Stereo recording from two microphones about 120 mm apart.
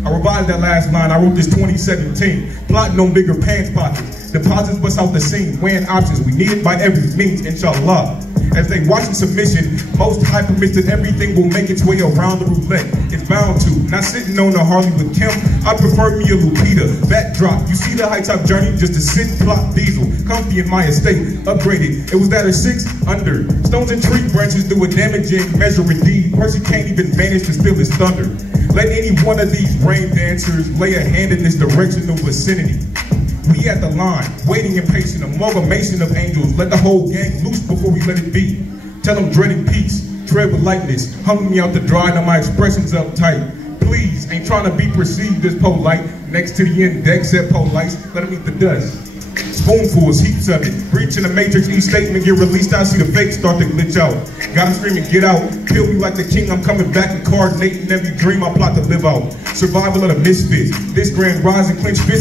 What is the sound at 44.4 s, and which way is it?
Speech, 20° right (ahead or behind).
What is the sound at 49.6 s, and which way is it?
Speech, 20° right (ahead or behind).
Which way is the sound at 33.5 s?
20° right (ahead or behind).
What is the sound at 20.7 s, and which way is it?
Speech, 20° right (ahead or behind).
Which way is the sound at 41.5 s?
20° right (ahead or behind).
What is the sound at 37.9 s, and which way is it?
Speech, 20° right (ahead or behind).